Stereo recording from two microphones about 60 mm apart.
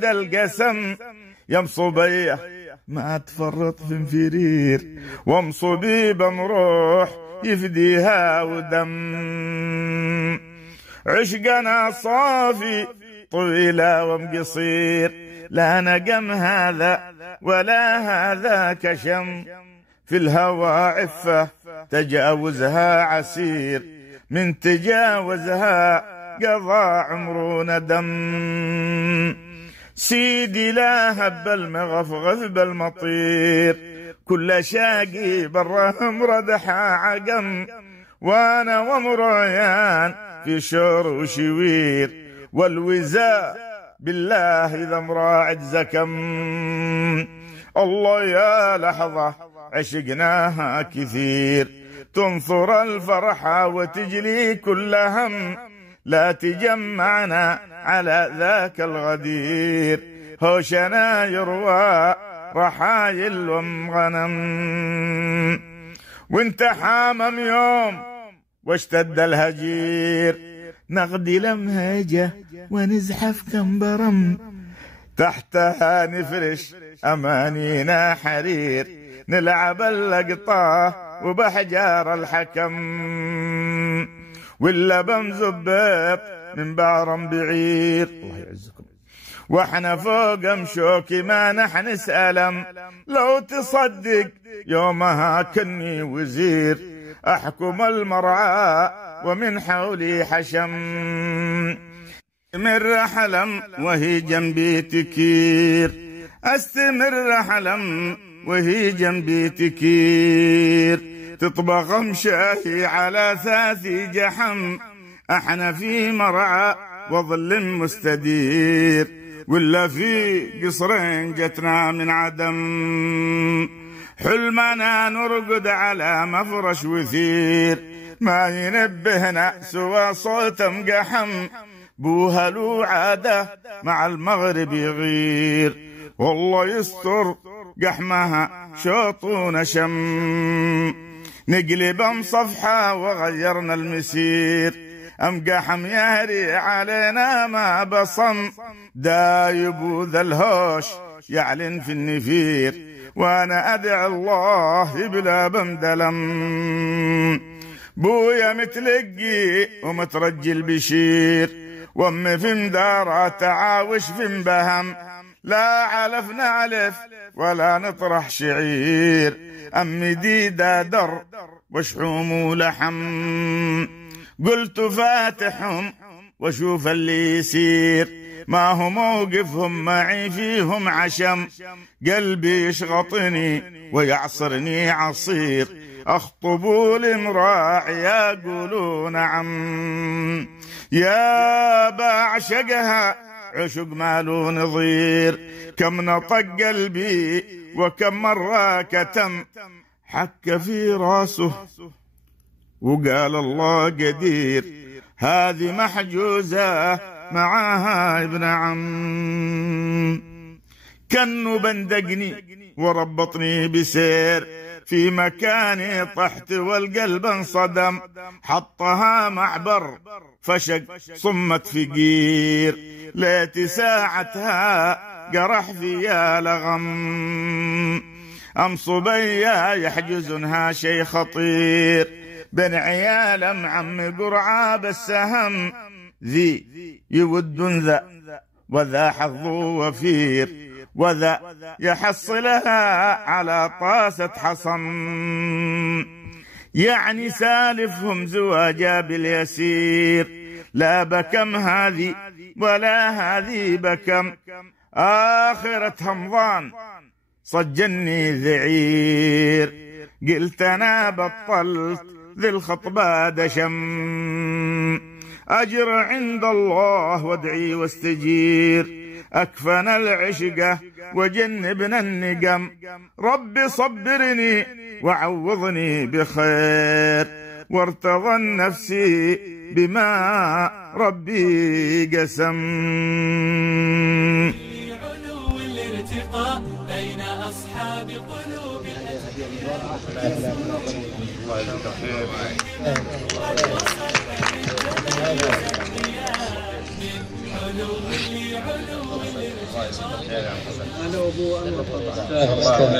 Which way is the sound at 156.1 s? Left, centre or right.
Left.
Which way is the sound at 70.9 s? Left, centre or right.
Left.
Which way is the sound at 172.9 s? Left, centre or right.
Centre.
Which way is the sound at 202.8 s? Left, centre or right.
Left.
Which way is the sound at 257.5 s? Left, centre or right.
Left.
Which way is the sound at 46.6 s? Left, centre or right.
Left.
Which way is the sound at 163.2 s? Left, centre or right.
Left.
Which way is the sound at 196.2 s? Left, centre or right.
Left.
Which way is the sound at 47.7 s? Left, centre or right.
Left.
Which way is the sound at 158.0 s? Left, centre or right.
Left.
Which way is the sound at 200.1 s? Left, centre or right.
Left.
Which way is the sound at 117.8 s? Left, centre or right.
Left.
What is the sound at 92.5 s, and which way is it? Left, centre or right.
Mantra, left.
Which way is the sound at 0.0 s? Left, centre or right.
Left.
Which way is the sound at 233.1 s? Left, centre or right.
Left.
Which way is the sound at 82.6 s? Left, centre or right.
Left.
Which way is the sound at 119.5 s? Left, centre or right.
Left.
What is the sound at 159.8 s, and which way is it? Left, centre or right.
Mantra, left.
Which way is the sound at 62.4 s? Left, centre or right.
Left.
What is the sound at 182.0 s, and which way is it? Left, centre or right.
A man's voice, left.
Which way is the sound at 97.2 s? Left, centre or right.
Left.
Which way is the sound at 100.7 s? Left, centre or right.
Left.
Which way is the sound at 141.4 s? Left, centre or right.
Left.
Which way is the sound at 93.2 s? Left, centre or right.
Left.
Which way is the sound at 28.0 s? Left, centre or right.
Left.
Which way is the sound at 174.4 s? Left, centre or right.
Left.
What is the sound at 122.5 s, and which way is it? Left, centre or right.
Mantra, left.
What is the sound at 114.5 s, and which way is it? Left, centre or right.
A man's voice, centre.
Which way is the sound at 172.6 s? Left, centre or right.
Left.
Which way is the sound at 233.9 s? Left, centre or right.
Left.